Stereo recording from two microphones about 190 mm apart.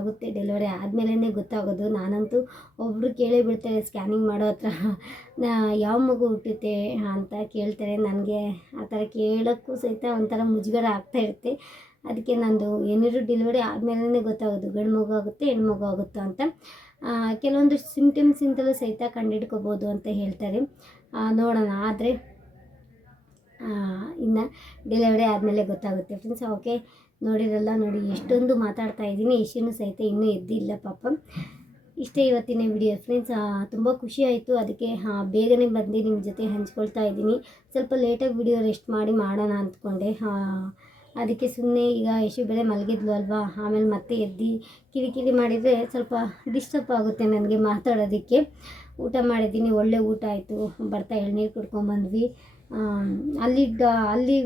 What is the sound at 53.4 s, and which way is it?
Speech, centre (ahead or behind).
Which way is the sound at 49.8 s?
Centre (ahead or behind).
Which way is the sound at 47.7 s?
Centre (ahead or behind).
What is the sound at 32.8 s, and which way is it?
Speech, centre (ahead or behind).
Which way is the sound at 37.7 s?
Centre (ahead or behind).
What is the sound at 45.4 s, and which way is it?
Speech, centre (ahead or behind).